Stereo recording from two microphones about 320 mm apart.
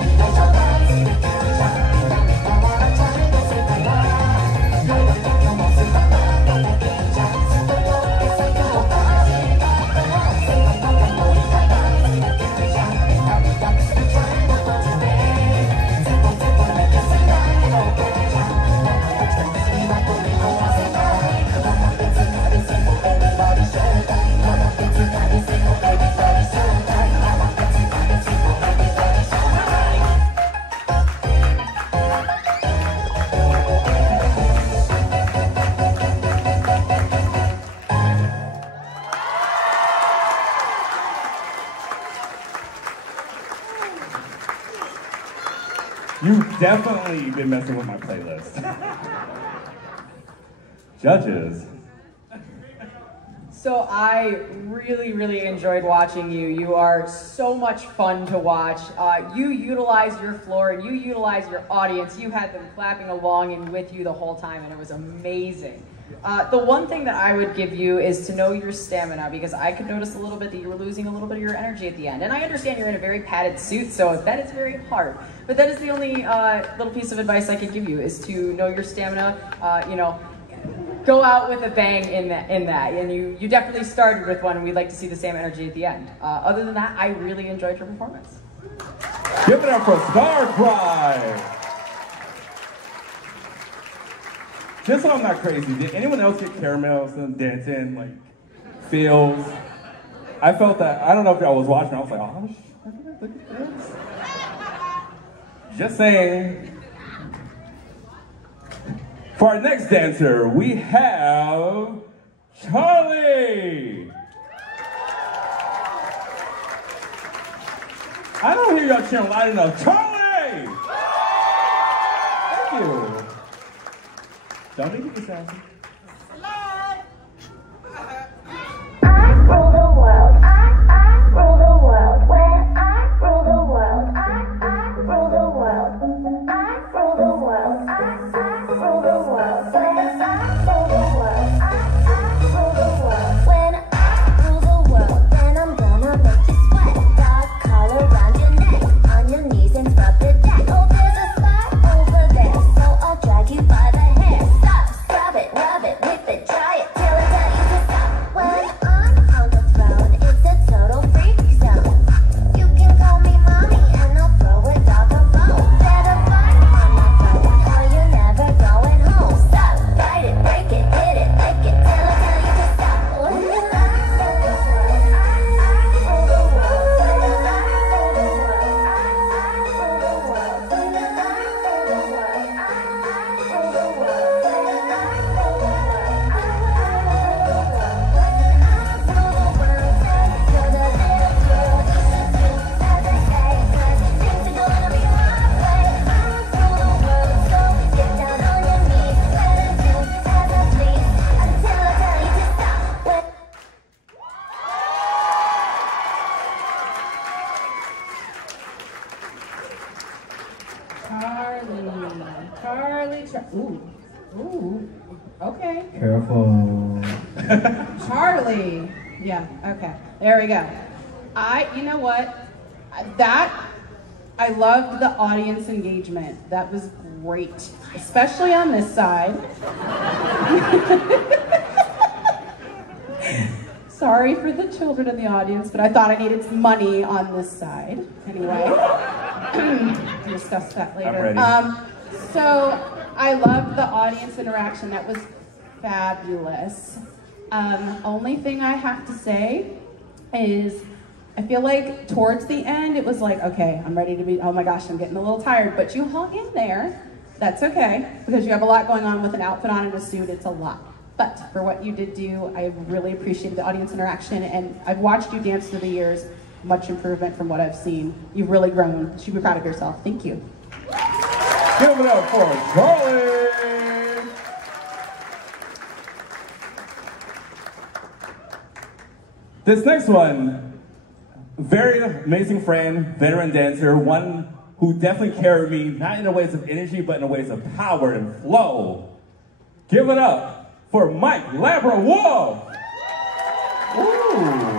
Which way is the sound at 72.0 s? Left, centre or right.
Centre.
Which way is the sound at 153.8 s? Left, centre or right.
Centre.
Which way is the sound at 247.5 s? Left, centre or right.
Centre.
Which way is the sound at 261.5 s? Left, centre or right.
Centre.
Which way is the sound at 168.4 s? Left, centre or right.
Centre.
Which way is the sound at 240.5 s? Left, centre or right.
Centre.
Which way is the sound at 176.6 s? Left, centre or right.
Centre.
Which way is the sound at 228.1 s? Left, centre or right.
Centre.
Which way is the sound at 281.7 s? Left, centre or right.
Centre.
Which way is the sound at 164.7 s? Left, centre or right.
Centre.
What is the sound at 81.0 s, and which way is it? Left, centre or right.
A woman's voice, centre.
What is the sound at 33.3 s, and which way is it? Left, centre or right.
Music, centre.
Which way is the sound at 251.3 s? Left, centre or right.
Centre.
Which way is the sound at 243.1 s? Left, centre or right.
Centre.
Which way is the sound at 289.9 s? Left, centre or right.
Centre.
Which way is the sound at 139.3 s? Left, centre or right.
Centre.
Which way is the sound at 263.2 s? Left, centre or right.
Centre.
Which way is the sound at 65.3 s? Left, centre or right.
Centre.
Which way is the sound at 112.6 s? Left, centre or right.
Centre.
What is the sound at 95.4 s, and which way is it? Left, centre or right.
A man's voice, centre.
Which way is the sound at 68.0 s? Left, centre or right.
Centre.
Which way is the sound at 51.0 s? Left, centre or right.
Centre.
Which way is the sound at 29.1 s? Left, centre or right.
Centre.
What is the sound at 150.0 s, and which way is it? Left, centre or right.
Music, centre.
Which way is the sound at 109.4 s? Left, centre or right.
Centre.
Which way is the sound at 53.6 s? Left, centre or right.
Centre.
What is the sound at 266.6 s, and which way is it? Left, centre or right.
A woman's voice, centre.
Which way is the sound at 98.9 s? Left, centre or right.
Centre.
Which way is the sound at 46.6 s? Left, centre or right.
Centre.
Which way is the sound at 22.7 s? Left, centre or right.
Centre.